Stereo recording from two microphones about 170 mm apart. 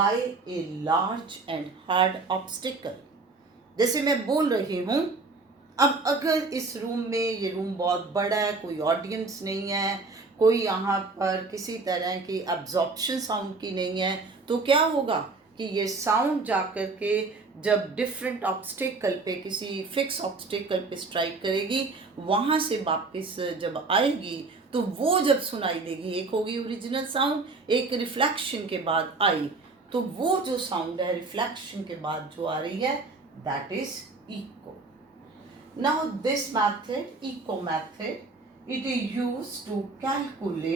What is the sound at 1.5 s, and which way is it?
A woman's voice, 30° right (ahead or behind).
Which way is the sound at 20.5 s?
30° right (ahead or behind).